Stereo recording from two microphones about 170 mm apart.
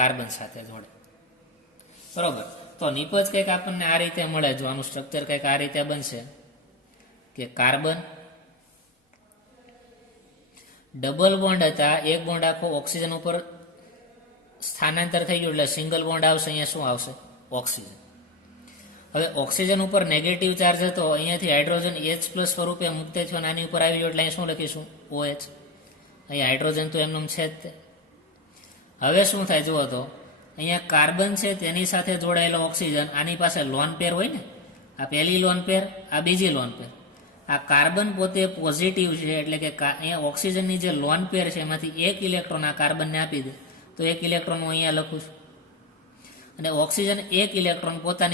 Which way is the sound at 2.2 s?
40° left (ahead or behind).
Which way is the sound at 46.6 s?
60° left (ahead or behind).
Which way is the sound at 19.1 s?
55° left (ahead or behind).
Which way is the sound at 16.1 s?
60° left (ahead or behind).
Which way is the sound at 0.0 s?
45° left (ahead or behind).